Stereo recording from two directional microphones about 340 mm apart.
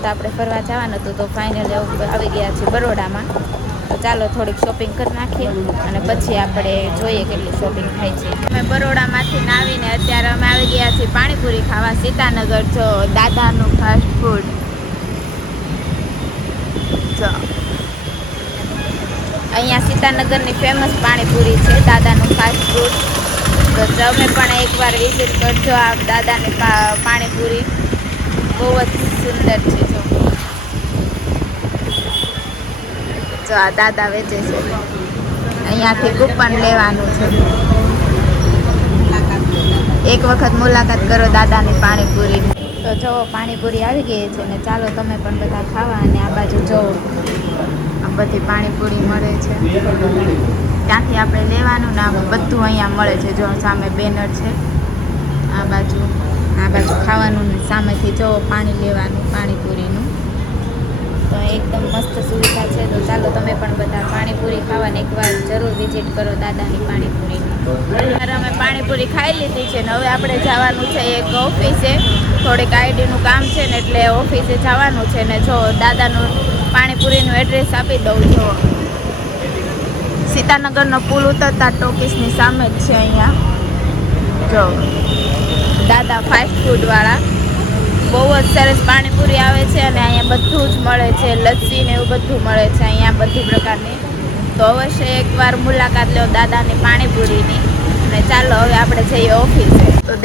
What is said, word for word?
આપણે ફરવા જવાનું હતું તો ફાઇનલી આવી ગયા છે બરોડામાં. તો ચાલો થોડીક શોપિંગ કરી નાખીએ અને પછી આપણે જોઈએ કેટલી શોપિંગ થાય છે. અમે બરોડામાંથી આવીને અત્યારે અમે આવી ગયા છીએ પાણીપુરી ખાવા સીતાનગર. જો દાદાનું ફાસ્ટ ફૂડ જો અહીંયા સીતાનગરની ફેમસ પાણીપુરી છે દાદાનું ફાસ્ટ ફૂડ. તો તમે પણ એકવાર વિઝિટ કરજો આ દાદાની પાણીપુરી, બહુ જ સુંદર છે. જો જો આ દાદા વેચે છે, અહીંયાથી કૂપન લેવાનું છે. એક વખત મુલાકાત કરો દાદાની પાણીપુરી. તો જો પાણીપુરી આવી ગઈ છે ને ચાલો તમે પણ બધા ખાવા. અને આ બાજુ જો આ બધી પાણીપુરી મળે છે, ત્યાંથી આપણે લેવાનું ને બધું અહીંયા મળે છે. જો સામે બેનર છે, આ બાજુ આ બાજુ ખાવાનું ને સામેથી જો પાણી લેવાનું પાણીપુરીનું. તો એકદમ મસ્ત સુવિધા છે. તો ચાલો તમે પણ બધા પાણીપુરી ખાવાને એકવાર જરૂર વિઝિટ કરો દાદાની પાણીપુરીની. અત્યારે અમે પાણીપુરી ખાઈ લીધી છે ને હવે આપણે જવાનું છે એક ઓફિસે, થોડીક આઈડીનું કામ છે ને એટલે ઓફિસે જવાનું છે. ને જો દાદાનું પાણીપુરીનું એડ્રેસ આપી દઉં. જો સીતાનગરનો પુલ ઉતરતા ટોકીસની સામે જ છે અહીંયા. જો દાદા ફાસ્ટ ફૂડવાળા, બહુ જ સરસ પાણીપુરી આવે છે અને અહીંયા બધું જ મળે છે, લસ્સી ને એવું બધું મળે છે અહીંયા બધી પ્રકારની. તો અવશ્ય એકવાર મુલાકાત લો દાદાની પાણીપુરીની. અને ચાલો હવે આપણે જઈએ ઓફિસે. તો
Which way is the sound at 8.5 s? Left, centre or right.
Centre.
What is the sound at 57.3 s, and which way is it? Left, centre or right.
Speech, centre.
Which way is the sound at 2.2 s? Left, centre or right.
Centre.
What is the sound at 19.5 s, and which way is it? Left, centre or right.
Speech, centre.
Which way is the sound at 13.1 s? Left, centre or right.
Centre.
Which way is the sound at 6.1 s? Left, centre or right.
Centre.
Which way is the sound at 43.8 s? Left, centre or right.
Centre.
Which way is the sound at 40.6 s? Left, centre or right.
Centre.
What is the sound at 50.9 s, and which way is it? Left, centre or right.
Speech, centre.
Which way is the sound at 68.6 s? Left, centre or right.
Centre.